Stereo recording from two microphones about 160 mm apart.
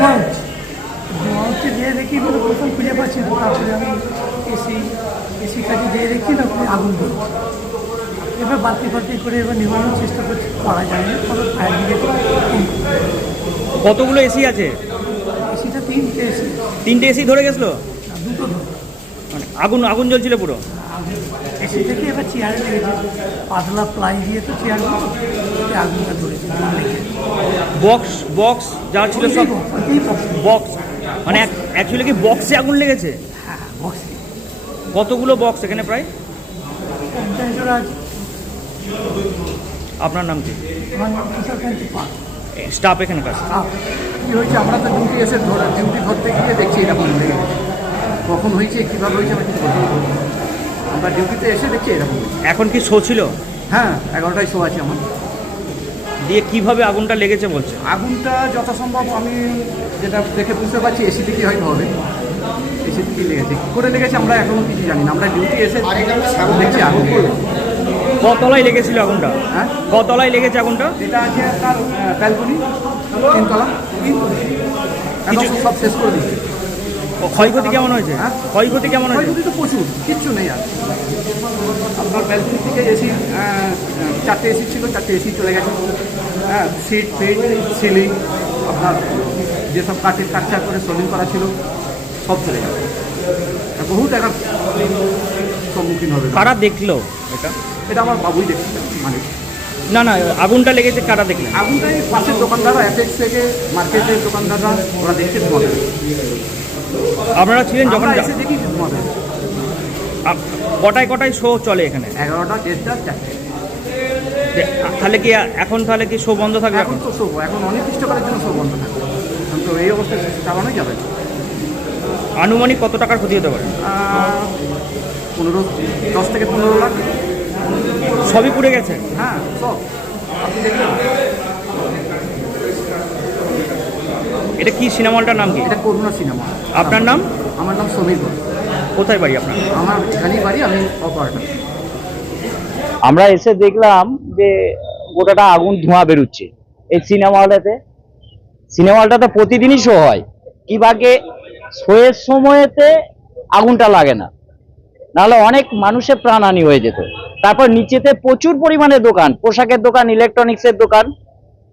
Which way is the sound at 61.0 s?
20° right (ahead or behind).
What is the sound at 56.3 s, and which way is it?
Speech, 10° right (ahead or behind).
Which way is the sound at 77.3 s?
10° right (ahead or behind).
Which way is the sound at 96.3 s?
5° right (ahead or behind).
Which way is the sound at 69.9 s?
5° right (ahead or behind).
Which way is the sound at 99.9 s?
Centre (ahead or behind).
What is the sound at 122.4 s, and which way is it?
Speech, 10° right (ahead or behind).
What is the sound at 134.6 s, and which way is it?
Speech, 5° right (ahead or behind).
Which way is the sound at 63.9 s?
10° right (ahead or behind).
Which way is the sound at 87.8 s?
15° right (ahead or behind).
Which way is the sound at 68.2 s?
Centre (ahead or behind).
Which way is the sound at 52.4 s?
10° right (ahead or behind).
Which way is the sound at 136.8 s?
15° right (ahead or behind).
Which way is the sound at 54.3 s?
10° right (ahead or behind).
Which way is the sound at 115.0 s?
10° right (ahead or behind).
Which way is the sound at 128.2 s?
10° right (ahead or behind).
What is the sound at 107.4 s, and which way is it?
Speech, 5° right (ahead or behind).